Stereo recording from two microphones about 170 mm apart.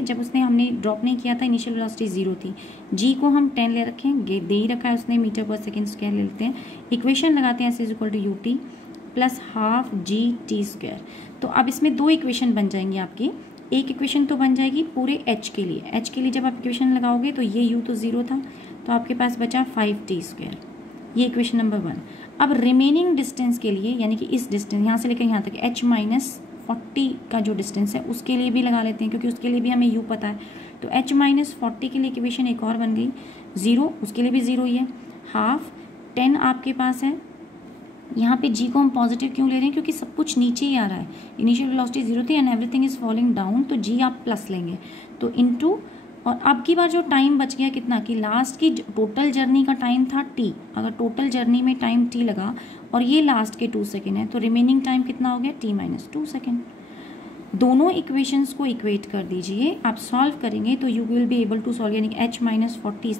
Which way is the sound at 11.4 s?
45° left (ahead or behind).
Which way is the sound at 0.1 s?
45° left (ahead or behind).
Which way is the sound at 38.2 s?
40° left (ahead or behind).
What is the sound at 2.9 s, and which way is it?
A woman's voice, 45° left (ahead or behind).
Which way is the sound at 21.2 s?
40° left (ahead or behind).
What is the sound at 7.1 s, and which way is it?
A woman's voice, 45° left (ahead or behind).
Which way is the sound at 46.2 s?
40° left (ahead or behind).